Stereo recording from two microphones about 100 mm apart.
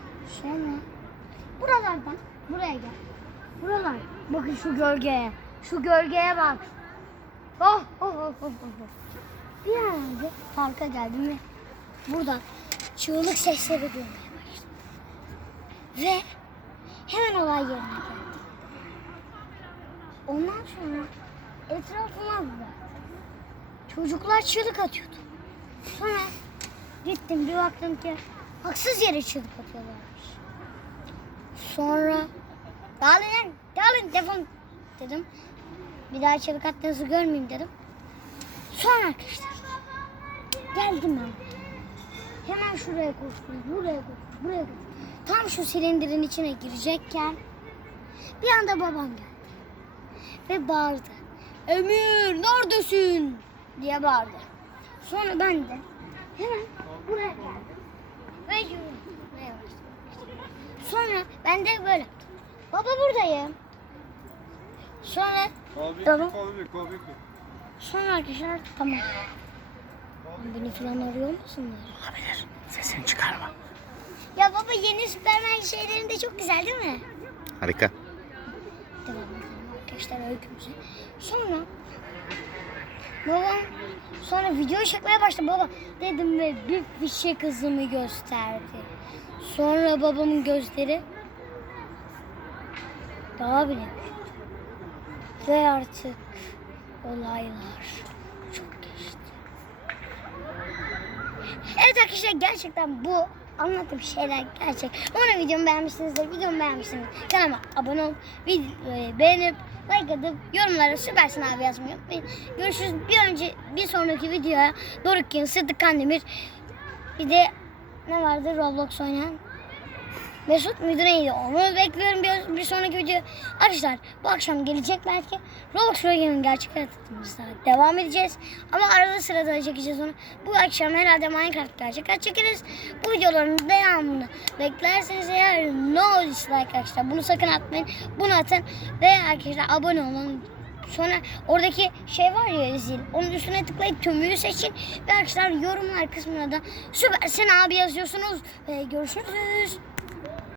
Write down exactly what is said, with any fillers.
Sonra buralardan buraya gel. Buralar. Bakın şu gölgeye. Şu gölgeye bak. Oh oh oh oh oh. Bir an önce parka geldim ve burada çığlık sesleri duymaya başladım. Ve hemen olay yerine geldim. Ondan sonra etrafıma baktım. Çocuklar çığlık atıyordu. Sonra gittim bir baktım ki haksız yere çığlık atıyorlarmış. Sonra dağılın, dağılın, defol dedim. Bir daha çığlık attığınızı görmeyeyim dedim. Sonra arkadaşlar geldim ben. Hemen şuraya koştum, buraya koştum, buraya koştum. Tam şu silindirin içine girecekken bir anda babam geldi. Ve bağırdı. Emir neredesin? Diye bağırdı. Sonra ben de hemen buraya geldim. Ve yürümeye başladım. Sonra ben de böyle yaptım. Baba buradayım. Sonra tamam. Sonra arkadaşlar tamam. Beni falan arıyor musunlar? Olabilir. Sesini çıkarma. Ya baba yeni Superman şeylerinde çok güzel değil mi? Harika. Devam edelim arkadaşlar öykümüze. Sonra babam sonra video çekmeye başladı baba dedim ve bir fişek hızımı gösterdi. Sonra babamın gözleri daha bile ve artık olaylar çok geçti. Evet arkadaşlar gerçekten bu anlattığım şeyler gerçek. Umarım videomu beğenmişsinizdir. Videomu beğenmişsiniz. Kanalıma abone olup videoyu beğenip like atıp yorumlara Süpersin abi yazmayı unutmayın. Görüşürüz. Bir önce bir sonraki videoya Doruk Yıldız, Sıddık Kandemir. Bir de ne vardı Roblox oynayan Mesut müydü neydi? Onu bekliyorum bir, bir sonraki video. Arkadaşlar bu akşam gelecek belki. Roblox oyunun gerçek hayatımızda devam edeceğiz. Ama arada sırada çekeceğiz onu. Bu akşam herhalde Minecraft gerçek hayat çekeriz. Bu videoların devamını beklerseniz eğer no dislike arkadaşlar. Bunu sakın atmayın. Bunu atın. Ve arkadaşlar abone olun. Sonra oradaki şey var ya zil. Onun üstüne tıklayıp tümünü seçin. Ve arkadaşlar yorumlar kısmına da Süpersin abi yazıyorsunuz. Ve görüşürüz.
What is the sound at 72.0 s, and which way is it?
Speech, 20° left (ahead or behind).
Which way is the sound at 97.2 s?
50° left (ahead or behind).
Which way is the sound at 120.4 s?
50° left (ahead or behind).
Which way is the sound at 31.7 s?
40° left (ahead or behind).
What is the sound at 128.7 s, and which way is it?
Speech, 60° left (ahead or behind).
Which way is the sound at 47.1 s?
30° left (ahead or behind).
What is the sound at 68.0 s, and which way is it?
Speech, 60° left (ahead or behind).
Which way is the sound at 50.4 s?
50° left (ahead or behind).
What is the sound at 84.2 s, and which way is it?
A child's voice, 45° left (ahead or behind).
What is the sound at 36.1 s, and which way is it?
A woman's voice, 45° left (ahead or behind).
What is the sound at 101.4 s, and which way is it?
A child's voice, 45° left (ahead or behind).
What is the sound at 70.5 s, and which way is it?
Speech, 60° left (ahead or behind).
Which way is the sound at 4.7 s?
25° left (ahead or behind).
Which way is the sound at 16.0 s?
50° left (ahead or behind).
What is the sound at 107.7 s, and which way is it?
A woman's voice, 50° left (ahead or behind).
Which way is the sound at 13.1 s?
50° left (ahead or behind).